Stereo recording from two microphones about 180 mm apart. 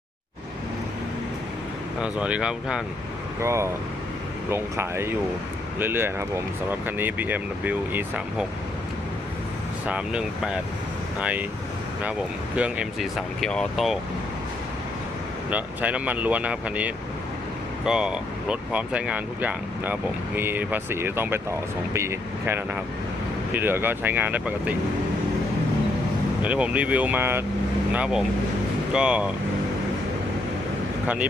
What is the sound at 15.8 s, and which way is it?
Speech, 10° right (ahead or behind).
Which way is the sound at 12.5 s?
5° right (ahead or behind).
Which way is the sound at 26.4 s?
5° right (ahead or behind).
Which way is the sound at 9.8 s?
5° right (ahead or behind).